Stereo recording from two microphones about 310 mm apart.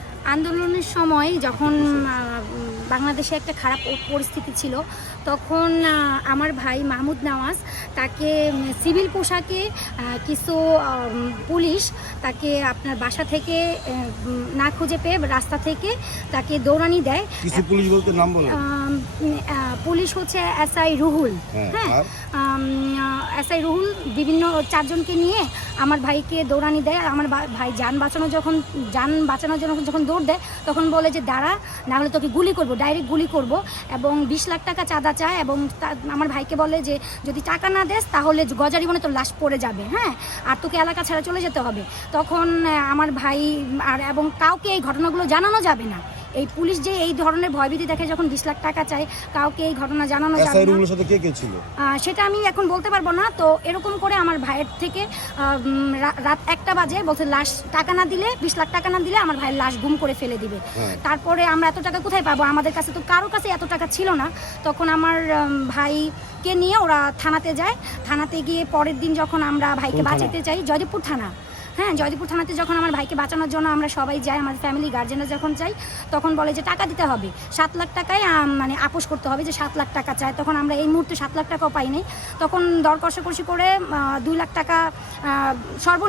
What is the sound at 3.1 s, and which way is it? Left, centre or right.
Speech, centre.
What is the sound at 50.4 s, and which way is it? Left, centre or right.
A man's voice, right.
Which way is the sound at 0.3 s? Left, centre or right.
Centre.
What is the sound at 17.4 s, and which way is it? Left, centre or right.
Speech, right.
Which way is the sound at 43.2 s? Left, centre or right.
Centre.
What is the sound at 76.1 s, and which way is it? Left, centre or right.
Speech, centre.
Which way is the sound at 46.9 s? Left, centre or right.
Centre.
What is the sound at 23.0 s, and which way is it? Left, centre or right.
Speech, centre.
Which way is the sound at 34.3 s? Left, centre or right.
Centre.